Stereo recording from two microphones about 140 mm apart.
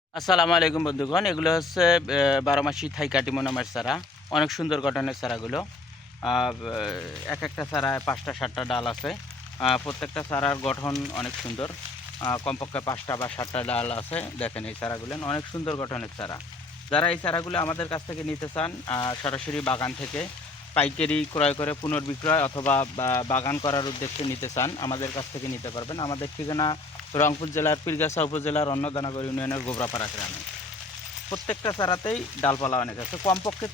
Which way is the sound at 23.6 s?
30° left (ahead or behind).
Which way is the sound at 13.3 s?
35° left (ahead or behind).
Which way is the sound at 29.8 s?
30° left (ahead or behind).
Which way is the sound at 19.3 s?
10° left (ahead or behind).